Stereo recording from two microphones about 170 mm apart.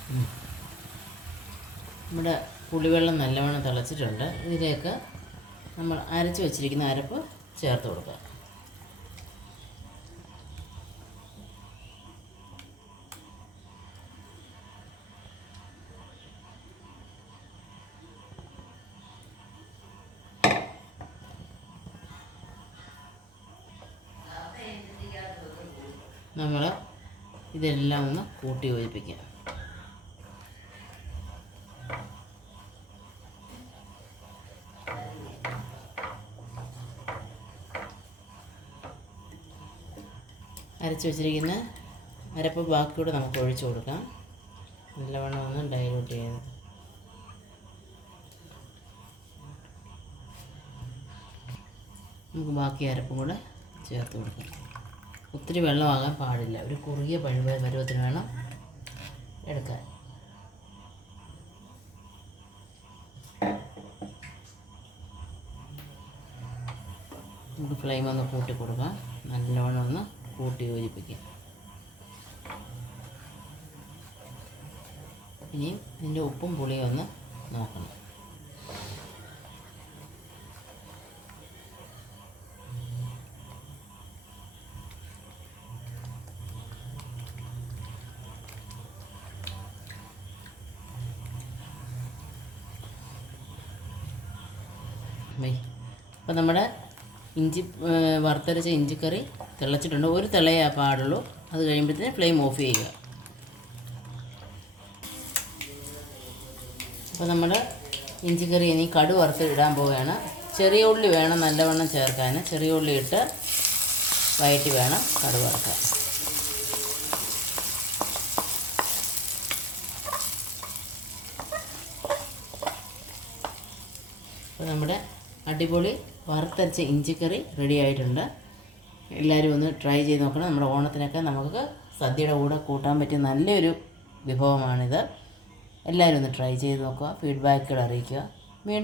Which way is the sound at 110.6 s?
30° left (ahead or behind).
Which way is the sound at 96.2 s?
35° left (ahead or behind).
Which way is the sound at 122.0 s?
10° right (ahead or behind).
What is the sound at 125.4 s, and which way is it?
Speech, 40° left (ahead or behind).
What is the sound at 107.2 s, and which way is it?
Speech, 35° left (ahead or behind).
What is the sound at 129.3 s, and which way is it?
Speech, 40° left (ahead or behind).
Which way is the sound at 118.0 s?
10° right (ahead or behind).